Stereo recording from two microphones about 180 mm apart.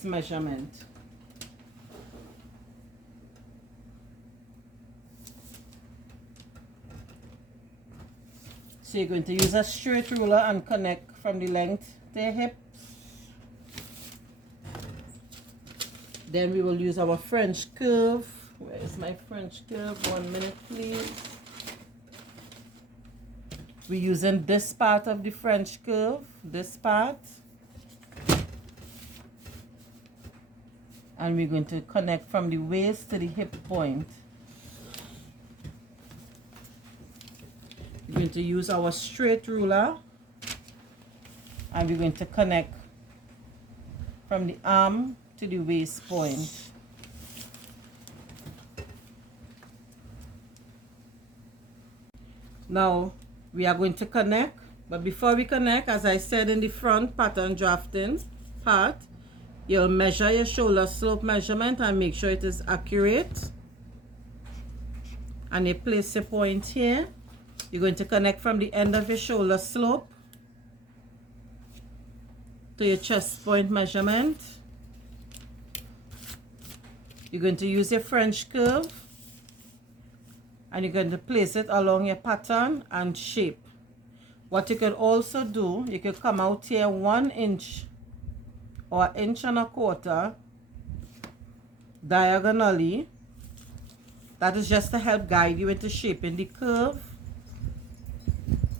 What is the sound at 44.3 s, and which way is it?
A woman's voice, 40° right (ahead or behind).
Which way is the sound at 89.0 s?
40° right (ahead or behind).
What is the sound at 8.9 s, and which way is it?
Speech, 45° right (ahead or behind).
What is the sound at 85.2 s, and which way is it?
Speech, 40° right (ahead or behind).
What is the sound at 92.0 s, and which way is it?
Speech, 35° right (ahead or behind).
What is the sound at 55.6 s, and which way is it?
A woman's voice, 35° right (ahead or behind).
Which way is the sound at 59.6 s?
30° right (ahead or behind).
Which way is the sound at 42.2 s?
40° right (ahead or behind).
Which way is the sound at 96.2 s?
35° right (ahead or behind).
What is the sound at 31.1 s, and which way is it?
Speech, 40° right (ahead or behind).